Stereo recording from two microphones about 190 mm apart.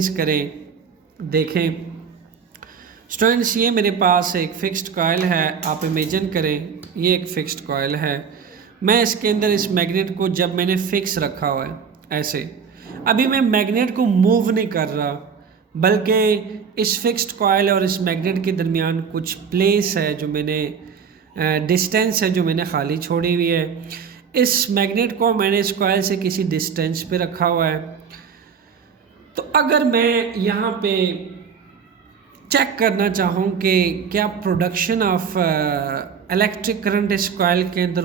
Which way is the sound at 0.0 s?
50° right (ahead or behind).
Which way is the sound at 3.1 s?
45° right (ahead or behind).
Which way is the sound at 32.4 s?
55° right (ahead or behind).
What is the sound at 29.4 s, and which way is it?
Speech, 55° right (ahead or behind).